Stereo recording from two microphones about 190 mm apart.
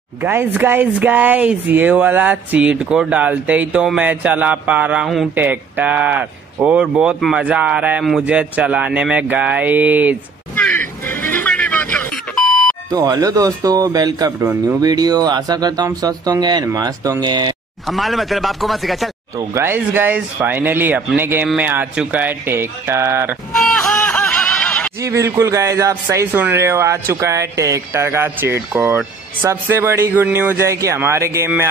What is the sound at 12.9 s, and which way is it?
Speech, 20° right (ahead or behind).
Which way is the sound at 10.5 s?
10° left (ahead or behind).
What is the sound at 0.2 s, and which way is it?
Speech, 10° right (ahead or behind).